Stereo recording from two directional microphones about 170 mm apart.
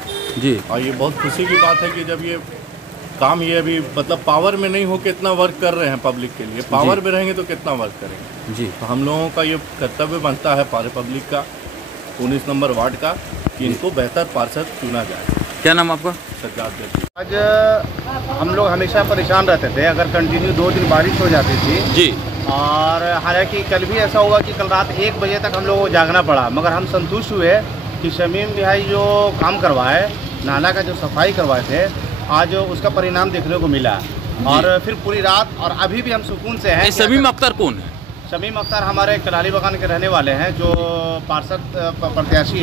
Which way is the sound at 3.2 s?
30° right (ahead or behind).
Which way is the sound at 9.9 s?
30° right (ahead or behind).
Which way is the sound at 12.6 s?
25° right (ahead or behind).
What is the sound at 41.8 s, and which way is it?
Speech, 5° right (ahead or behind).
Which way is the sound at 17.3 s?
5° right (ahead or behind).